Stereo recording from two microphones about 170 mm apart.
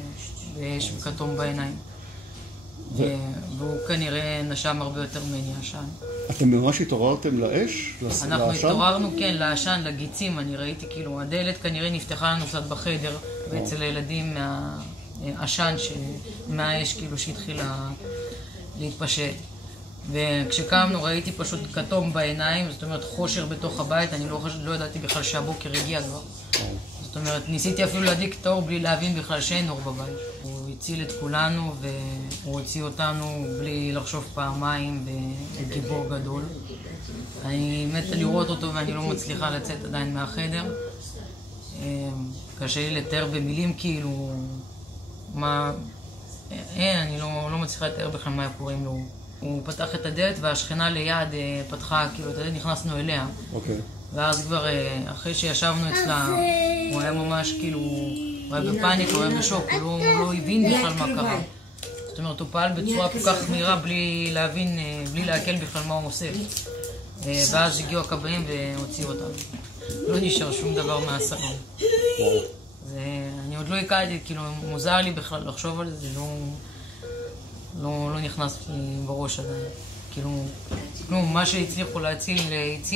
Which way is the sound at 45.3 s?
5° left (ahead or behind).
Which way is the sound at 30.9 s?
5° left (ahead or behind).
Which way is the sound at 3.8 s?
5° left (ahead or behind).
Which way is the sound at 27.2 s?
5° left (ahead or behind).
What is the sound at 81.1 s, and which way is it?
Speech, 5° left (ahead or behind).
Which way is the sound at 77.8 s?
5° left (ahead or behind).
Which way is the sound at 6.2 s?
50° right (ahead or behind).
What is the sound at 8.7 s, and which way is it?
A woman's voice, 5° left (ahead or behind).